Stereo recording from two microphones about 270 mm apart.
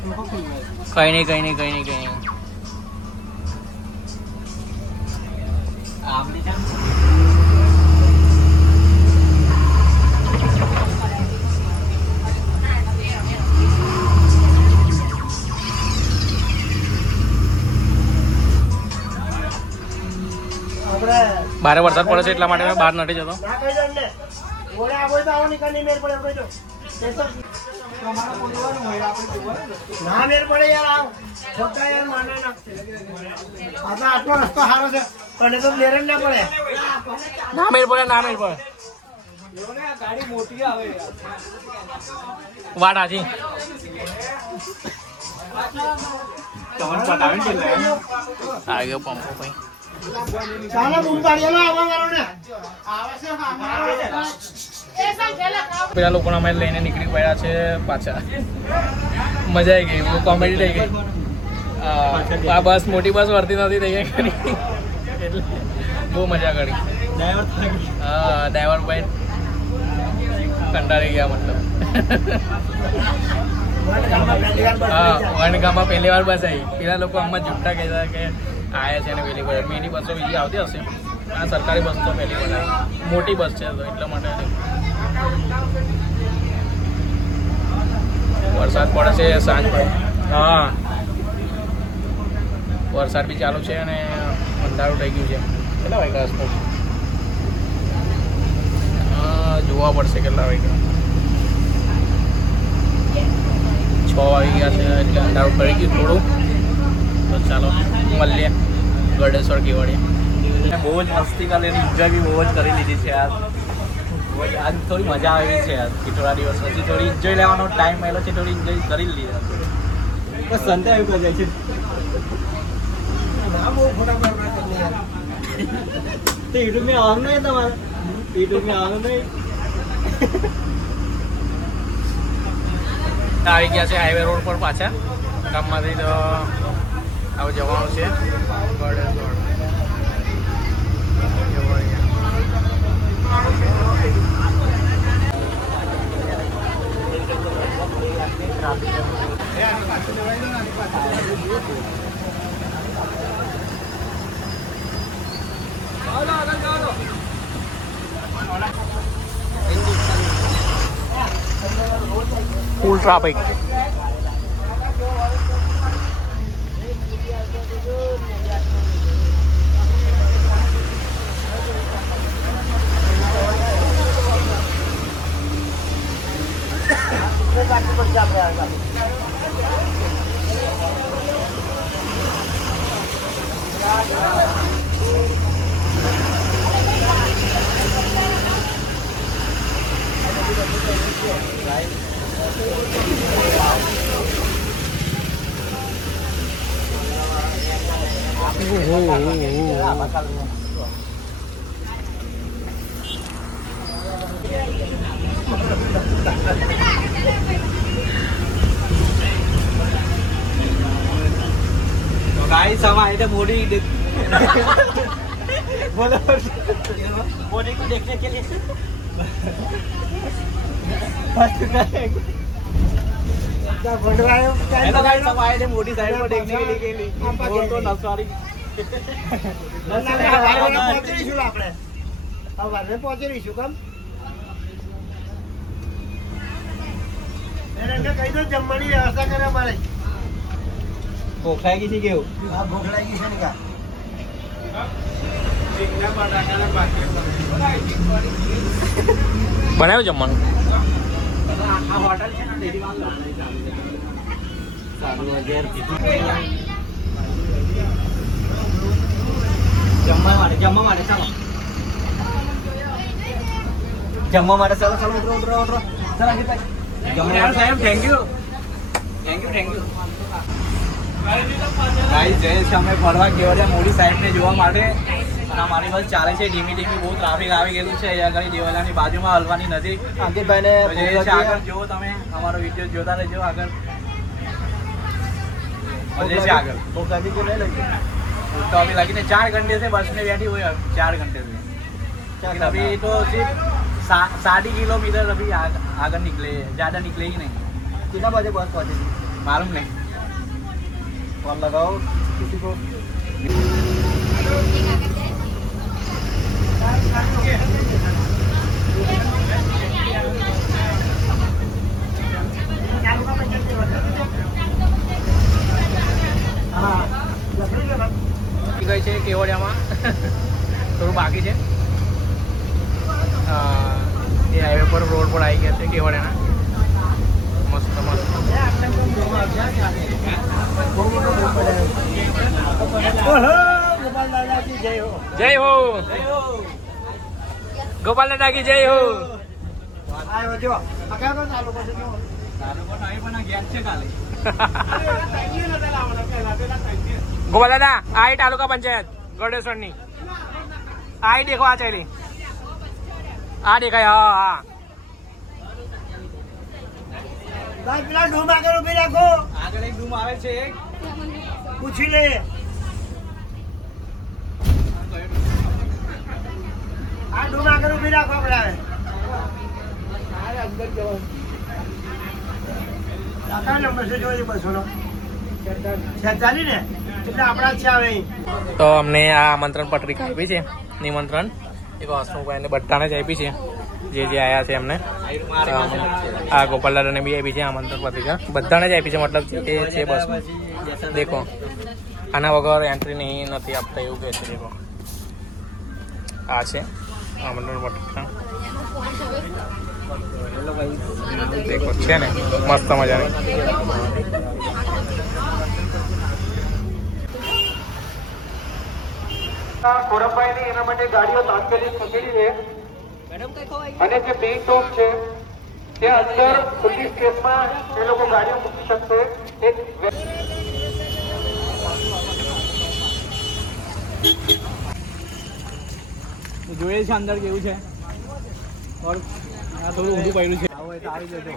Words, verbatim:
કઈ નહીં કઈ નહીં કઈ નહીં કઈ નહીં બારે વરસાદ પડે છે એટલા માટે મેં બહાર નથી જતો. ના મેર પડે યાર આવ છોટા યાર માને ના આ આટલો રસ્તો સારો છે પણ તો મેર ના પડે ના મેર પડે ના મેર પડે યોને આ ગાડી મોટી આવે યાર વાડાજી તમને પટાવે કે લે આ ગયો પંપો ભાઈ ચાલો બુંબાડીયાનો આવવા મારો ને આવે છે અમારો પેલા લોકોને અમે લઈને નીકળી પડ્યા છે પાછા. મજા આવી ગઈ, બહુ કોમેડી થઈ ગઈ. આ બસ મોટી બસ વર્તી નથી થઈ ગઈ કરી એટલે બહુ મજા કરી. હા ડ્રાઈવર ભાઈ કંટાળી ગયા મતલબ. હા વણગામમાં પહેલી વાર બસ આવી. પેલા લોકો આમાં જુઠ્ઠા કહેતા કે આવ્યા છે ને પેલી બસ મિની બસો બીજી આવતી હશે. આ સરકારી બસ તો પહેલી વાર મોટી બસ છે તો એટલા માટે. વરસાદ પડે છે સાંજ પર. હા વરસાદ બી ચાલુ છે અને અંધારું થઈ ગયું છે. કેટલા વાગ્યા હશે? હા જોવા પડશે કેટલા વાગ્યા. છ વાગી ગયા છે એટલે અંધારું પડી ગયું થોડું. તો ચાલો મળીએ ગળેશ્વર કેવડીએ. બહુ જ મસ્તી કરી અને એન્જોય બી બહુ જ કરી લીધી છે યાર. આજ થોડી મજા આવી છે યાર કે થોડા દિવસ પછી થોડી એન્જોય લેવાનો ટાઈમ મળ્યો છે. થોડી એન્જોય કરી લીધી બસ. સંતે આવી જાય છે ના બહુ ફોટા પાડવા યાર. તો યુટ્યુબ में આવવાનું નહીં તમારે? યુટ્યુબ में આવવાનું નહીં. આવી ગયા છે હાઈવે રોડ પર પાછા ગામમાંથી. તો આવું જવાનું છે ગળેશ્વર. Full traffic. गाइस हम आए थे मोदी बोलो मोदी को देखने के लिए. क्या बोल रहा है? हेलो गाइस हम आए थे मोदी साइड को देखने के लिए. वो तो नवसारी ના ના આપણે હવે પહોંચી રહીશું. કામ એને કહી દો જમવાની વ્યવસ્થા કરે મારે. ભૂખ લાગી છે કેવું? હા ભૂખ લાગી છે ને કા. બનાવ્યું જમવાનું? આ હોટલ છે ને સારું હજાર જમવા માટે જમવા માટે ચાલો જમવા માટે ચાલો ચાલો ઉતરો ઉતરો ઉતરો ચાલો જમવા સાહેબ thank you thank you thank you. Guys જય છે અમે ફરવા કેવડિયા મોડી સાઈડને જોવા માટે અને અમારી બસ ચાલે છે ધીમી ધીમી. બહુ ટ્રાફિક આવી ગયેલું છે અહીંયા આગળ દેવાલાની બાજુમાં હલવાની નજીક. અંકિતભાઈને આગળ જુઓ તમે અમારો વિડીયો જોતા રહેજો આગળ. मजे से आगे तो गाड़ी को ले लेंगे तो अभी लगी चार घंटे से बस में बैठी हुई है. चार घंटे से क्या अभी तो सिर्फ साढ़े किलोमीटर अभी आगे निकले, ज़्यादा निकले ही नहीं. कितना बजे बस पहुँचेगी मालूम नहीं. फोन लगाओ किसी को. ગઈ છે કેવડિયામાં થોડું બાકી છે. એ હાઈવે પર રોડ પર આવી ગયા છે કેવડિયાના. મસ્ત મસ્ત જય હો ગોપાલ દાદા કી જય હો. ગોપાલ દાદા આ તાલુકા પંચાયત ગોડેશ્વર ની આ દેખો આ ચાલી આ દેખાય. હા હા પેલા ડૂમ આગળ ઉભી રાખો. આગળ એક ડૂમ આવે છે પૂછી લે. આ ડૂમ આગળ ઉભી રાખો આપણે. અંદર જવો નંબર છે જોઈ બસો નો છેતાલીસ ને એટલે આપણા છે આવે. તો અમને આ આમંત્રણ પત્રિકા આપી છે નિમંત્રણ એક હસમુખભાઈને બધાને જ આપી છે જે જે આવ્યા છે એમને. આ ગોપાલ દાદાને બી આપી છે આમંત્રણ પત્રિકા બધાને જ આપી છે. મતલબ એ છે બસ દેખો આના વગર એન્ટ્રી નહીં નથી આપતા એવું કહે છે. દેખો આ છે આમંત્રણ પત્રિકા દેખો છે ને મસ્ત મજાની. ખોરપભાઈ ની એના માટે ગાડીઓ તાત્કાલિક ખસેડી છે અને જે બે ટોપ છે તે અંદર ખુલ્લી સ્પેસમાં એ લોકો ગાડીઓ મૂકી શકશે. એક જોઈએ છે અંદર કેવું છે થોડું ઊંધું પડ્યું છે. આવી જજો.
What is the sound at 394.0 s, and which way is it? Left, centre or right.
Speech, centre.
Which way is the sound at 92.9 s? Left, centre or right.
Centre.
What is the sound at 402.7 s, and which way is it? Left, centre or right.
Speech, centre.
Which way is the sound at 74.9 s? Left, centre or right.
Centre.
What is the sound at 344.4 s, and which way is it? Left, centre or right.
Speech, centre.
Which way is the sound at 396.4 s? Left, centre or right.
Centre.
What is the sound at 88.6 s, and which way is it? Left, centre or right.
A man's voice, centre.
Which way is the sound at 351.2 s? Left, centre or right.
Centre.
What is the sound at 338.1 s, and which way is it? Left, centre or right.
A man's voice, centre.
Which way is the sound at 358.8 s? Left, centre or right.
Left.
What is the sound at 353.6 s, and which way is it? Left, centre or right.
Speech, centre.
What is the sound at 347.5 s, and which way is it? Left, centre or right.
Speech, centre.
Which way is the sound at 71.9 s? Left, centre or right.
Centre.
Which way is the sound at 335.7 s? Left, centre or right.
Centre.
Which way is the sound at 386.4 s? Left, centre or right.
Centre.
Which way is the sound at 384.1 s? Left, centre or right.
Centre.